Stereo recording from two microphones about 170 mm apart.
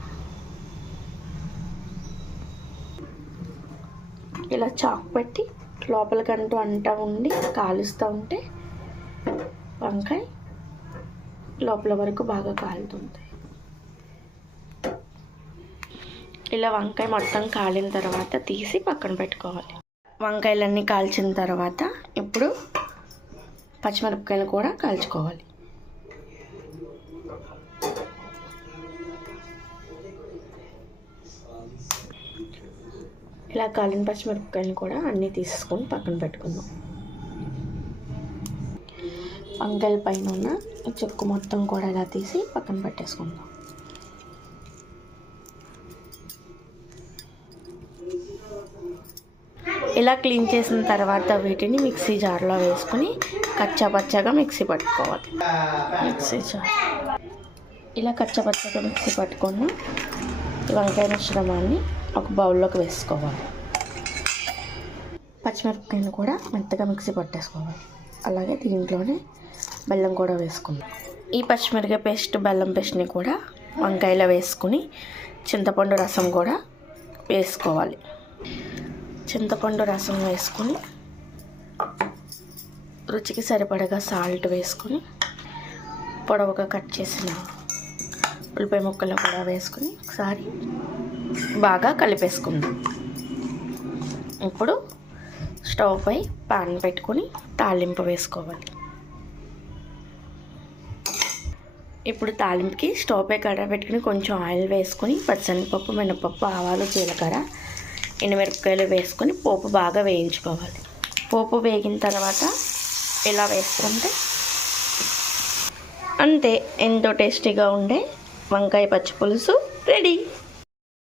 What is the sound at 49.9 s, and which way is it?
A woman's voice, 10° right (ahead or behind).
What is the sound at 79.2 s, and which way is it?
Speech, centre (ahead or behind).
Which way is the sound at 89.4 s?
20° right (ahead or behind).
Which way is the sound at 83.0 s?
Centre (ahead or behind).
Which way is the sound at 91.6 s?
5° right (ahead or behind).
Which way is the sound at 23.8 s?
15° right (ahead or behind).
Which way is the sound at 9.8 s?
5° right (ahead or behind).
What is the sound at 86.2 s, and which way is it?
A woman's voice, 5° right (ahead or behind).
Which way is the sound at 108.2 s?
Centre (ahead or behind).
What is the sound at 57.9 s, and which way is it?
Speech, 5° right (ahead or behind).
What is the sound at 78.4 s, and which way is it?
Music, 10° right (ahead or behind).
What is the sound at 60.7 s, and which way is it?
Speech, centre (ahead or behind).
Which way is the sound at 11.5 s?
5° right (ahead or behind).